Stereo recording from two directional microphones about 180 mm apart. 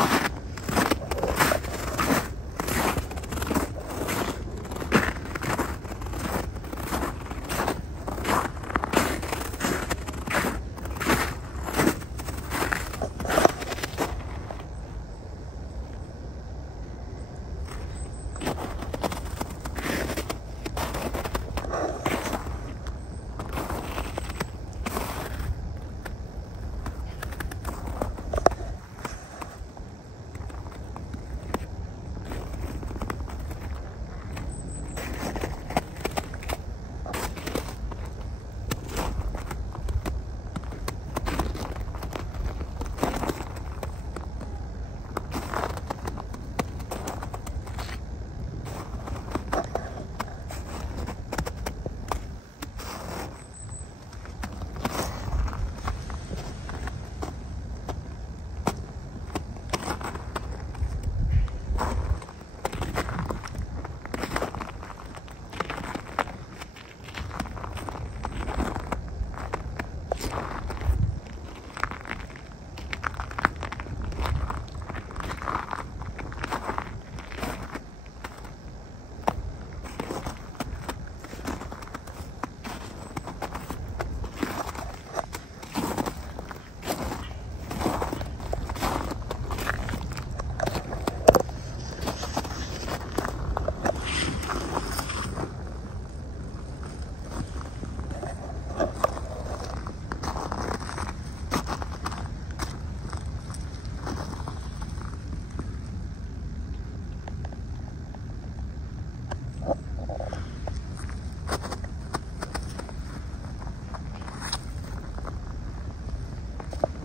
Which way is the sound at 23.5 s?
Centre (ahead or behind).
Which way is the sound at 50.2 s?
5° right (ahead or behind).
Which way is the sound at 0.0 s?
Centre (ahead or behind).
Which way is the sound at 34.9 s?
15° right (ahead or behind).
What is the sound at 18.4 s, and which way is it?
Clip-clop, 5° right (ahead or behind).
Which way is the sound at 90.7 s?
5° right (ahead or behind).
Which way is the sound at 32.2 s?
5° right (ahead or behind).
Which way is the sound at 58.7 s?
5° right (ahead or behind).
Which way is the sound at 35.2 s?
5° right (ahead or behind).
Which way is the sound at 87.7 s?
Centre (ahead or behind).